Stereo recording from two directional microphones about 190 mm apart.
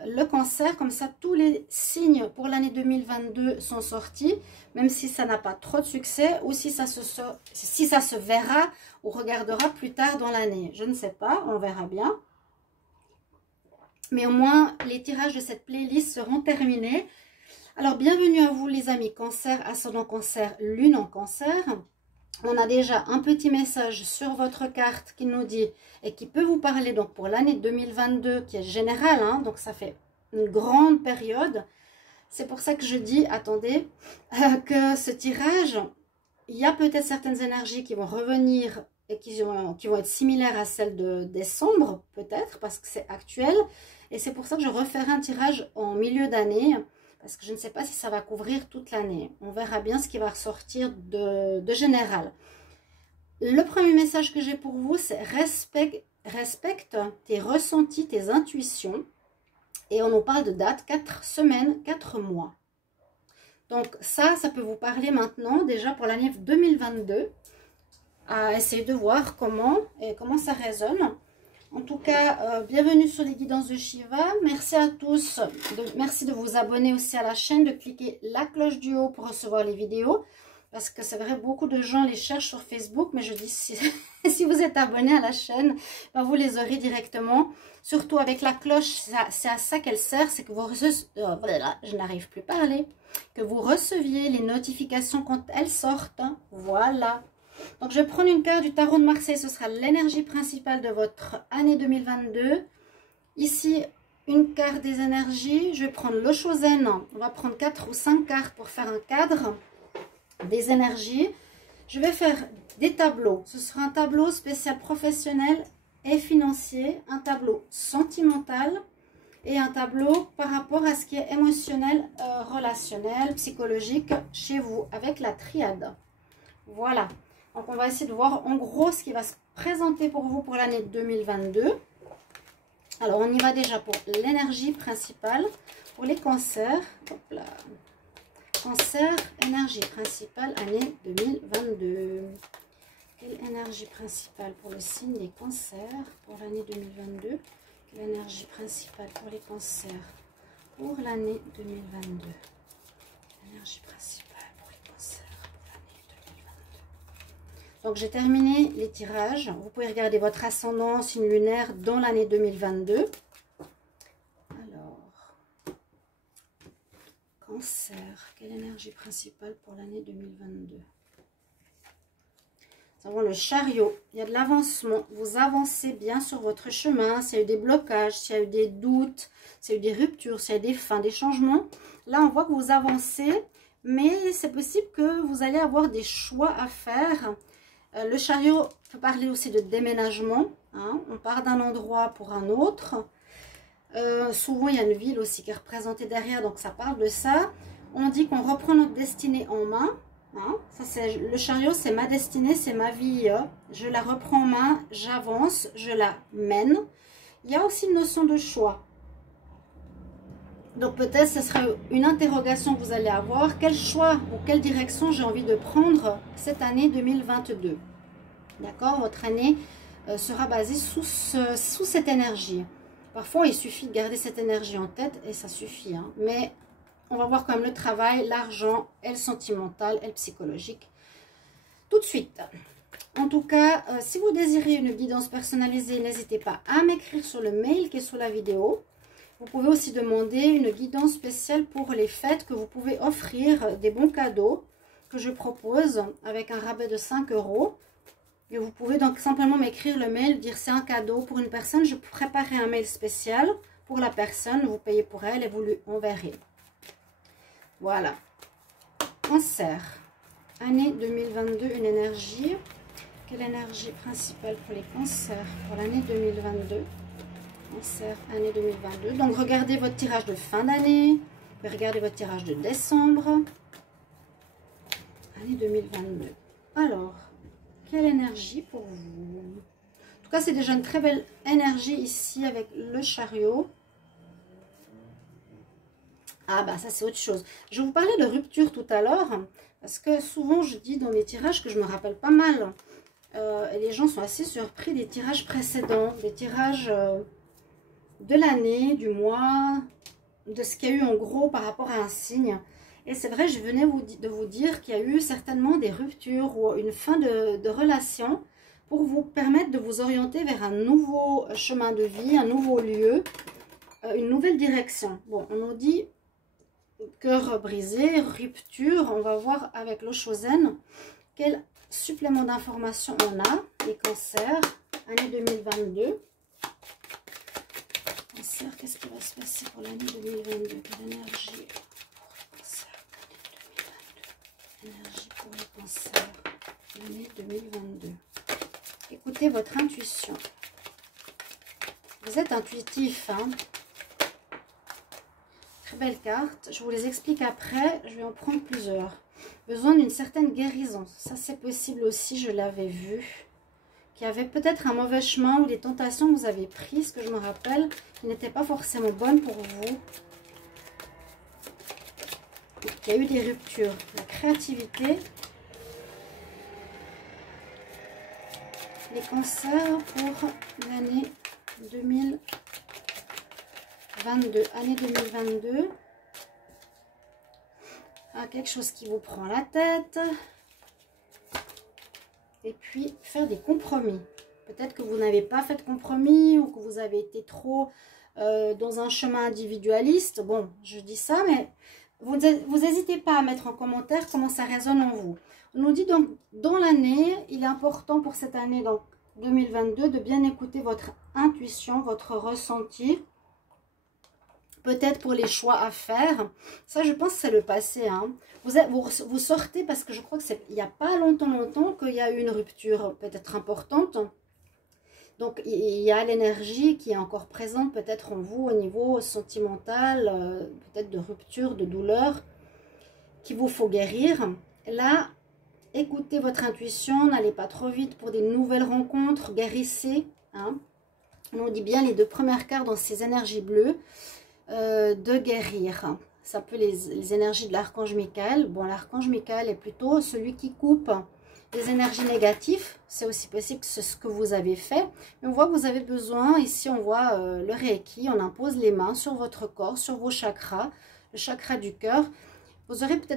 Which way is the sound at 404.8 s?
45° right (ahead or behind).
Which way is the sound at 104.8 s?
45° right (ahead or behind).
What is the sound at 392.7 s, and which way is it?
A woman's voice, 30° right (ahead or behind).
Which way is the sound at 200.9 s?
50° right (ahead or behind).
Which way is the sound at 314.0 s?
50° right (ahead or behind).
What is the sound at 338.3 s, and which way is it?
Chopping, 25° right (ahead or behind).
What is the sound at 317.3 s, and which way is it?
A woman's voice, 45° right (ahead or behind).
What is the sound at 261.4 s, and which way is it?
Speech, 45° right (ahead or behind).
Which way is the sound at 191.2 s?
50° right (ahead or behind).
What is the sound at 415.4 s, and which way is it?
A child's voice, 40° right (ahead or behind).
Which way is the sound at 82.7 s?
45° right (ahead or behind).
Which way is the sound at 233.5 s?
45° right (ahead or behind).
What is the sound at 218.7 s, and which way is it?
A woman's voice, 45° right (ahead or behind).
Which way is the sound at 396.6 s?
45° right (ahead or behind).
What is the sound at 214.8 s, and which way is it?
Speech, 45° right (ahead or behind).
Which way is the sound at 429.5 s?
40° right (ahead or behind).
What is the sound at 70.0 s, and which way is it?
A woman's voice, 35° right (ahead or behind).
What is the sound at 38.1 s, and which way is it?
A woman's voice, 40° right (ahead or behind).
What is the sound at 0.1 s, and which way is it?
Speech, 45° right (ahead or behind).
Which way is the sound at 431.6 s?
45° right (ahead or behind).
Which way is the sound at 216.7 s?
45° right (ahead or behind).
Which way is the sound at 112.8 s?
45° right (ahead or behind).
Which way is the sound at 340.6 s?
25° right (ahead or behind).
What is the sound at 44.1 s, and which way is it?
A woman's voice, 45° right (ahead or behind).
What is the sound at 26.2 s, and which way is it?
A woman's voice, 40° right (ahead or behind).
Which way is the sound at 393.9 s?
45° right (ahead or behind).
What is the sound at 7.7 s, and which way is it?
A woman's voice, 40° right (ahead or behind).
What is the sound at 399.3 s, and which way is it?
Speech, 45° right (ahead or behind).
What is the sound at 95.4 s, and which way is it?
A woman's voice, 45° right (ahead or behind).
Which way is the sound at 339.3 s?
25° right (ahead or behind).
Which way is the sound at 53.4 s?
45° right (ahead or behind).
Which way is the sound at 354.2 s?
45° right (ahead or behind).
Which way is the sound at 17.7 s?
40° right (ahead or behind).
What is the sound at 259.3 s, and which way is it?
Speech, 45° right (ahead or behind).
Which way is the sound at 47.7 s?
45° right (ahead or behind).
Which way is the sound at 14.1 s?
45° right (ahead or behind).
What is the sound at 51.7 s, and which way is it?
A woman's voice, 45° right (ahead or behind).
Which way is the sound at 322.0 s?
45° right (ahead or behind).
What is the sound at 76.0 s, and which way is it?
A woman's voice, 40° right (ahead or behind).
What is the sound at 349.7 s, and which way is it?
Speech, 45° right (ahead or behind).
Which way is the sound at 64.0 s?
45° right (ahead or behind).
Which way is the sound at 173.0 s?
45° right (ahead or behind).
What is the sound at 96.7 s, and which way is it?
A woman's voice, 35° right (ahead or behind).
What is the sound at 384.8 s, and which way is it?
Speech, 55° right (ahead or behind).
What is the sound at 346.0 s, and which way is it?
Speech, 45° right (ahead or behind).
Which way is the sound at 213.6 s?
40° right (ahead or behind).